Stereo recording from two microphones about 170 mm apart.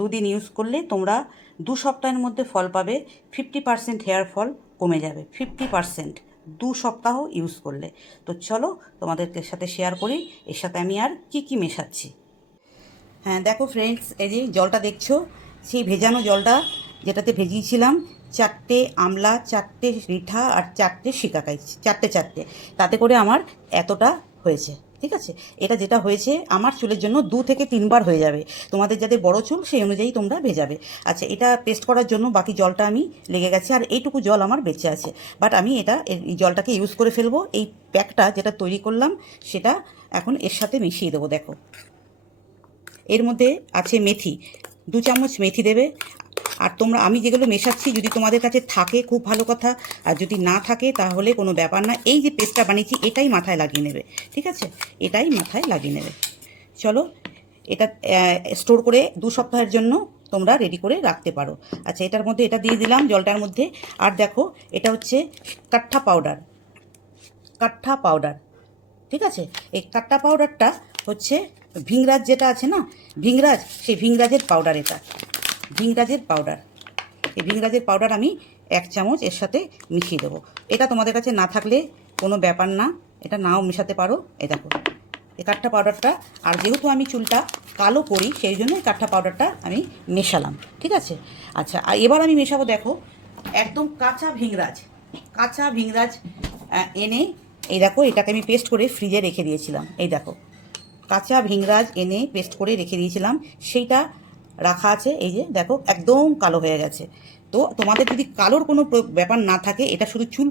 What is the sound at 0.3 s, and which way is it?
Speech, 10° left (ahead or behind).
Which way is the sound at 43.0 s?
55° right (ahead or behind).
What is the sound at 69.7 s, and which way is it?
Speech, 55° right (ahead or behind).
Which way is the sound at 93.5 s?
75° right (ahead or behind).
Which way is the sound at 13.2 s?
65° right (ahead or behind).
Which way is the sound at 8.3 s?
10° left (ahead or behind).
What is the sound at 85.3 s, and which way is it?
Speech, 60° right (ahead or behind).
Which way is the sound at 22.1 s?
50° right (ahead or behind).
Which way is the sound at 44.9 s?
60° right (ahead or behind).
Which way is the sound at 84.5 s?
5° left (ahead or behind).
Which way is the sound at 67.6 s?
40° right (ahead or behind).